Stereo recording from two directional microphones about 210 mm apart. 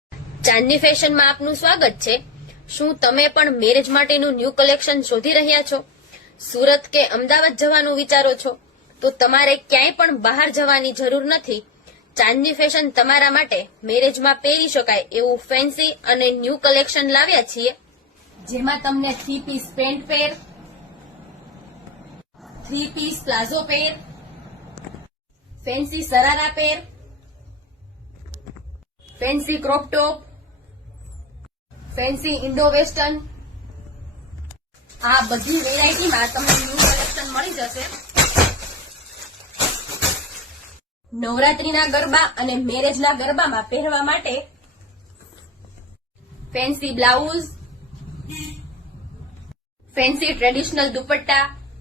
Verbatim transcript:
ચાંદની ફેશનમાં આપનું સ્વાગત છે। શું તમે પણ મેરેજ માટેનું ન્યૂ કલેક્શન શોધી રહ્યા છો? સુરત કે અમદાવાદ જવાનું વિચારો છો? તો તમારે ક્યાંય પણ બહાર જવાની જરૂર નથી। ચાંદની ફેશન તમારા માટે મેરેજમાં પહેરી શકાય એવું ફેન્સી અને ન્યૂ કલેક્શન લાવ્યા છીએ, જેમાં તમને થ્રી પીસ પેન્ટ પેર, થ્રી પીસ પ્લાઝો પેર, ફેન્સી સરારા પેર, fancy crop top, fancy Indo western, આ બધી વેરાયટીમાં તમને ન્યૂ કલેક્શન મળી જશે। નવરાત્રીના ગરબા અને મેરેજના ગરબામાં પહેરવા માટે fancy blouse, fancy traditional dupatta,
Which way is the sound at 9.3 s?
45° left (ahead or behind).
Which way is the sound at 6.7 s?
45° left (ahead or behind).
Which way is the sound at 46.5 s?
5° right (ahead or behind).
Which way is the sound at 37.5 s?
Centre (ahead or behind).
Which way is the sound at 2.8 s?
40° left (ahead or behind).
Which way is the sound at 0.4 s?
40° left (ahead or behind).